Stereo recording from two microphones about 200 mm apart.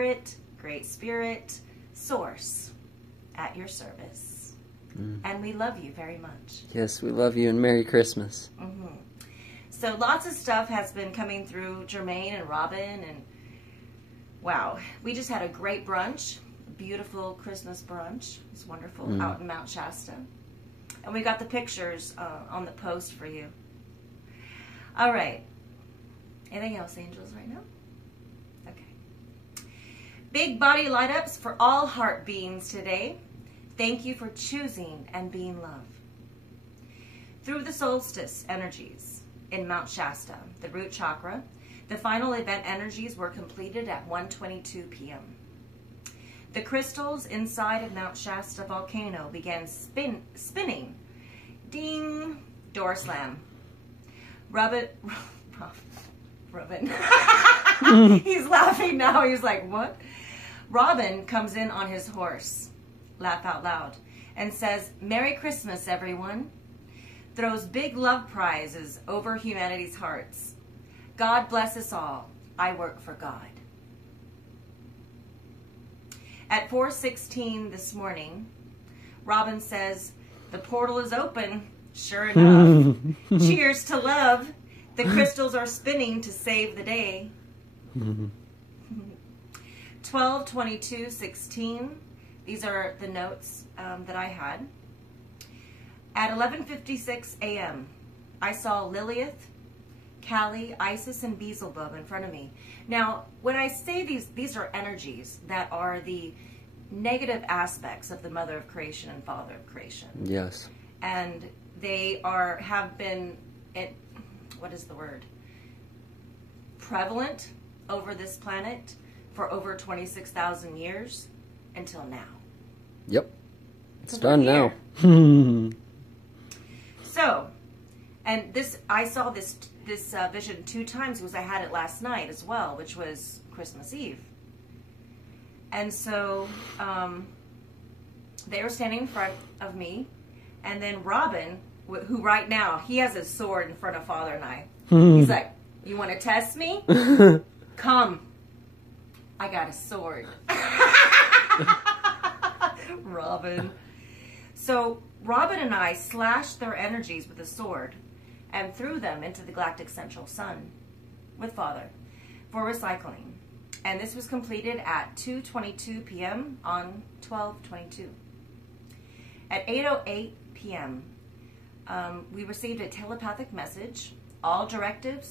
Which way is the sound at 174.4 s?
5° left (ahead or behind).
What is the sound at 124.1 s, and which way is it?
A woman's voice, 20° left (ahead or behind).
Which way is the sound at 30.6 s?
5° left (ahead or behind).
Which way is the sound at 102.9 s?
10° left (ahead or behind).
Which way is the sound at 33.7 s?
5° left (ahead or behind).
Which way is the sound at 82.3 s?
15° left (ahead or behind).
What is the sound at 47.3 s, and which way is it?
A woman's voice, 5° left (ahead or behind).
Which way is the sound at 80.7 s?
5° left (ahead or behind).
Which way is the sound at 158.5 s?
5° left (ahead or behind).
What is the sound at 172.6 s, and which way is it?
A woman's voice, 10° left (ahead or behind).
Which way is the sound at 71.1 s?
5° left (ahead or behind).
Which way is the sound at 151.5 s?
10° left (ahead or behind).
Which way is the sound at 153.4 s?
10° left (ahead or behind).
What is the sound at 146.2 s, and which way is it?
A woman's voice, 10° left (ahead or behind).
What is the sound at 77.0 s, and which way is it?
A woman's voice, 10° left (ahead or behind).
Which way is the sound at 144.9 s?
20° left (ahead or behind).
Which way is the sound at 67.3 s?
5° left (ahead or behind).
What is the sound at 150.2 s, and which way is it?
Laughter, 10° left (ahead or behind).